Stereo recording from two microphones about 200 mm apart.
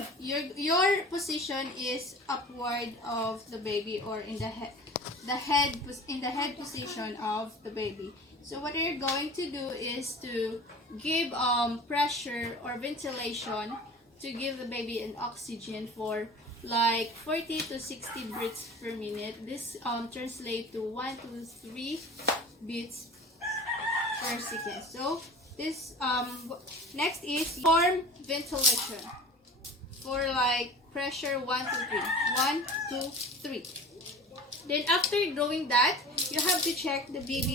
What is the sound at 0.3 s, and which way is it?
A woman's voice, 15° left (ahead or behind).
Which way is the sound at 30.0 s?
Centre (ahead or behind).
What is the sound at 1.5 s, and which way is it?
A woman's voice, centre (ahead or behind).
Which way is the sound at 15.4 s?
Centre (ahead or behind).